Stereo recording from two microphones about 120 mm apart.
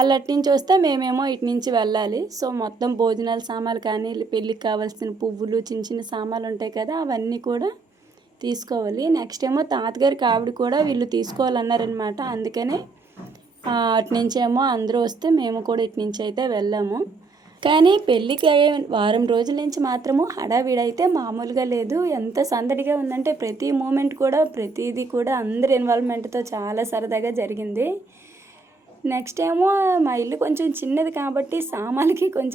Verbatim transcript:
వాళ్ళు అటు నుంచి వస్తే మేమేమో ఇటు నుంచి వెళ్ళాలి. సో మొత్తం భోజనాల సామాన్లు కానీ పెళ్ళికి కావాల్సిన పువ్వులు చిన్న చిన్న సామాన్లు ఉంటాయి కదా, అవన్నీ కూడా తీసుకోవాలి. నెక్స్ట్ ఏమో తాతగారికి ఆవిడ కూడా వీళ్ళు తీసుకోవాలన్నారనమాట. అందుకనే అటు నుంచేమో అందరూ వస్తే మేము కూడా ఇటు నుంచి అయితే వెళ్ళాము. కానీ పెళ్ళికి వారం రోజుల నుంచి మాత్రము హడావిడైతే మామూలుగా లేదు. ఎంత సందడిగా ఉందంటే ప్రతి మూమెంట్ కూడా ప్రతిదీ కూడా అందరి ఇన్వాల్వ్మెంట్తో చాలా సరదాగా జరిగింది. నెక్స్ట్ ఏమో మా ఇల్లు కొంచెం చిన్నది కాబట్టి సామాన్లకి కొంచెం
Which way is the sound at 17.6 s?
40° right (ahead or behind).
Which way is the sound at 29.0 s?
25° right (ahead or behind).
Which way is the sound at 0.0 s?
35° right (ahead or behind).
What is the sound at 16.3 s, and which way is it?
A woman's voice, 35° right (ahead or behind).